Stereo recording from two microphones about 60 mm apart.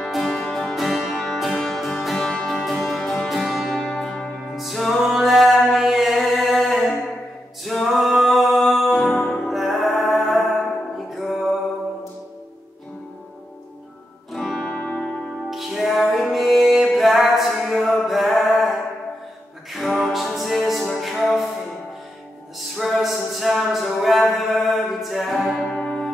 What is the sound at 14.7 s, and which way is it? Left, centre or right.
Music, left.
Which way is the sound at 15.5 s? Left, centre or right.
Centre.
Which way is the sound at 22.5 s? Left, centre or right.
Centre.